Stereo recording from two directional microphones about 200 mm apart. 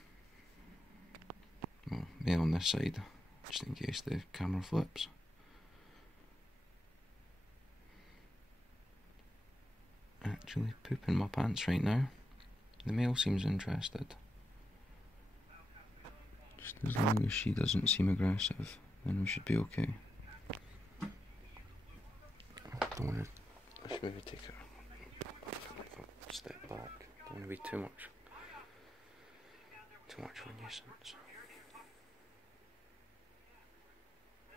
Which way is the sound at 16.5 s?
10° left (ahead or behind).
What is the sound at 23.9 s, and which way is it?
Speech, 25° left (ahead or behind).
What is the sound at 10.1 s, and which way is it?
Speech, centre (ahead or behind).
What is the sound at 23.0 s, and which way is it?
Speech, 15° right (ahead or behind).